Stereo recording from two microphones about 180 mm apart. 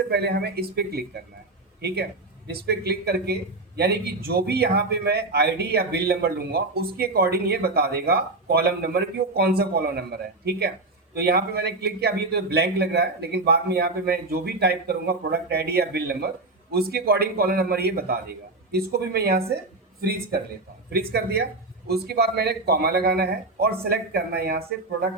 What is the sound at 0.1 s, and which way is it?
A man's voice, 65° right (ahead or behind).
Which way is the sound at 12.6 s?
65° right (ahead or behind).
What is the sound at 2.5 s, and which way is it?
A man's voice, 65° right (ahead or behind).